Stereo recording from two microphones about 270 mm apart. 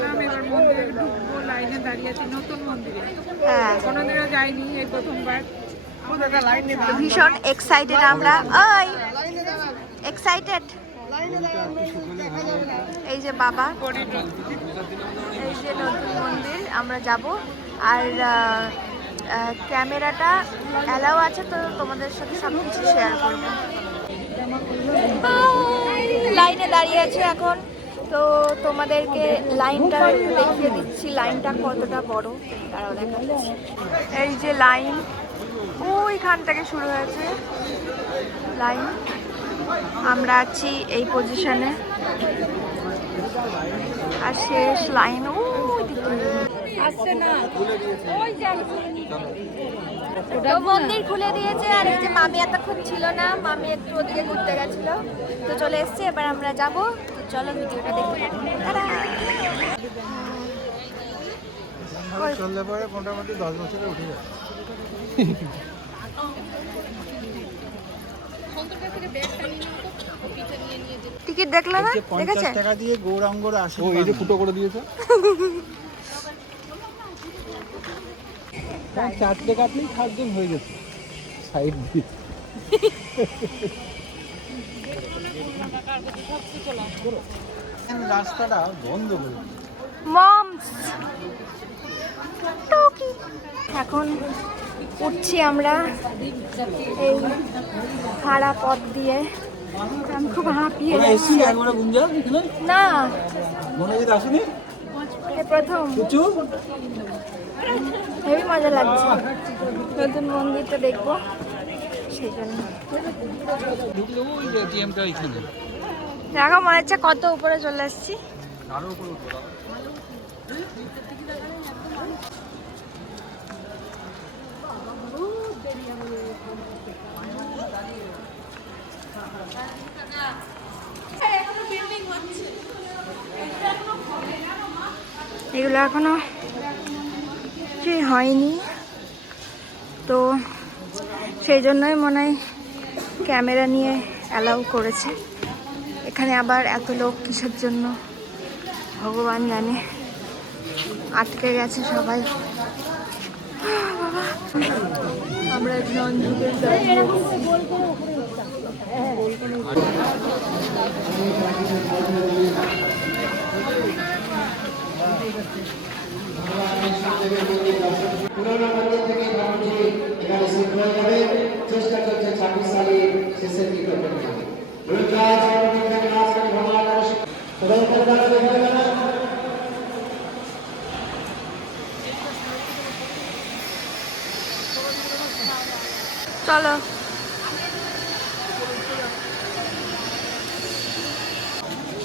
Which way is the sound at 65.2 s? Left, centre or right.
Right.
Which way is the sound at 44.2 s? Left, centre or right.
Centre.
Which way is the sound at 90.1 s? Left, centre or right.
Centre.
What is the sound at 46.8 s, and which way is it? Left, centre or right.
Speech, right.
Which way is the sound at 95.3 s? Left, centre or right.
Centre.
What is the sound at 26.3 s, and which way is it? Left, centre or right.
Speech, centre.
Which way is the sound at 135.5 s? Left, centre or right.
Centre.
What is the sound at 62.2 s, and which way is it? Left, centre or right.
Speech, centre.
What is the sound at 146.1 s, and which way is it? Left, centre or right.
A child's voice, centre.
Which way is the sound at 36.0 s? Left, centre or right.
Centre.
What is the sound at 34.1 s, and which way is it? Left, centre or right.
Speech, centre.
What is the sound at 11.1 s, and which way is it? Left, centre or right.
Speech, right.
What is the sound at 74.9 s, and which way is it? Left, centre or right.
Speech, centre.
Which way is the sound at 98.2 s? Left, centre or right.
Centre.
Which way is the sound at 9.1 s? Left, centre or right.
Right.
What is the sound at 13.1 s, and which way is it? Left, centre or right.
A woman's voice, centre.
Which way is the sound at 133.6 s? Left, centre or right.
Centre.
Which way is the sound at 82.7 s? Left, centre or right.
Centre.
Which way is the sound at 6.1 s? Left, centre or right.
Right.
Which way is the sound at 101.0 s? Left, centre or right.
Centre.